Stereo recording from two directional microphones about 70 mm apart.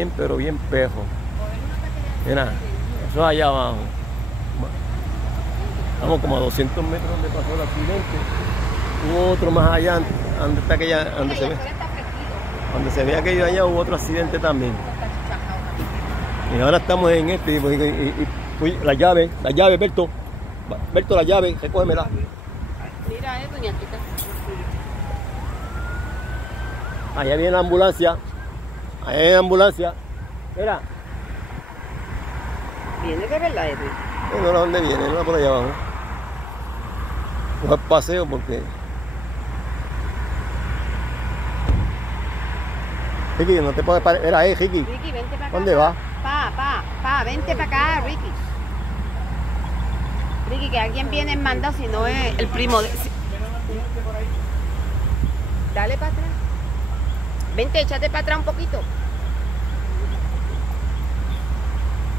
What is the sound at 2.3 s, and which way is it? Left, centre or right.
Speech, right.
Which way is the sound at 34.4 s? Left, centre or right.
Right.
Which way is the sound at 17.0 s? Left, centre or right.
Centre.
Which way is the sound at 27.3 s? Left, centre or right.
Right.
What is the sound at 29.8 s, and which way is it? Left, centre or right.
Speech, right.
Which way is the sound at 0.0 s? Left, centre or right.
Right.